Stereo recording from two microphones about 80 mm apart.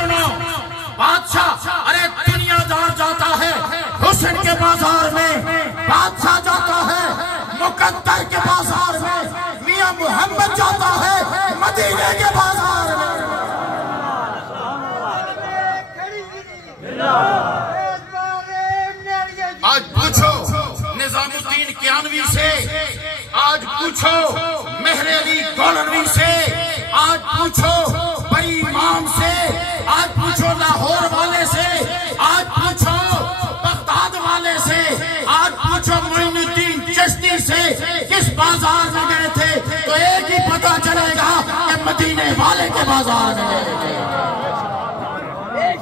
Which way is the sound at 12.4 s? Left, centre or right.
Right.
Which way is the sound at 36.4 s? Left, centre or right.
Right.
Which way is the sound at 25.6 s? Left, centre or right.
Right.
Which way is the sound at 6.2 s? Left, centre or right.
Right.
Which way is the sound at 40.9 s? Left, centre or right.
Right.